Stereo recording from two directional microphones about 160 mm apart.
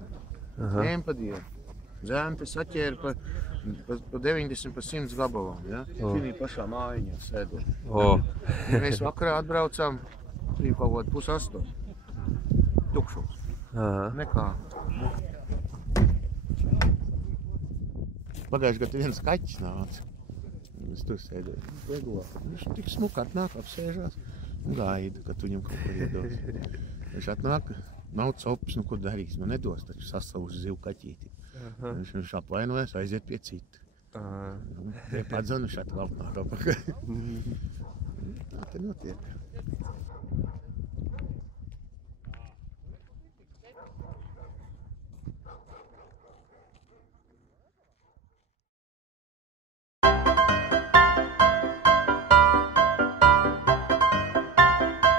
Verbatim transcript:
ņēma pa dienu. Zēni saķēra pa, pa, pa deviņdesmit, pa simts gabalām, ja? Oh. Šī pašā mājiņā sēdot. Oh. Mēs vakarā atbraucām, bija kaut kādu pus astoņu. Tukšos. Aha. Nekā. Pagājuši gadu viens kaķis nāca. Es tur sēdēju. Liegulā. Viņš tik smuki atnāk, apsēžās un gaida, kad viņam kaut ko iedos. Viņš atnāk, nav copis, nu ko darīs. Nu nedos, taču sasauši zivu kaķīti. Aha. Viņš, viņš apvainojas, aiziet pie citu. Tie padzana, viņš atkal atnāk apakaļ. Tā te notiek.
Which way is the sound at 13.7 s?
Centre (ahead or behind).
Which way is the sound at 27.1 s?
55° right (ahead or behind).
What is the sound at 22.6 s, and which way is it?
Speech, 55° right (ahead or behind).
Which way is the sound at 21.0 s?
55° right (ahead or behind).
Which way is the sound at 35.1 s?
50° right (ahead or behind).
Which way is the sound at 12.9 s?
15° left (ahead or behind).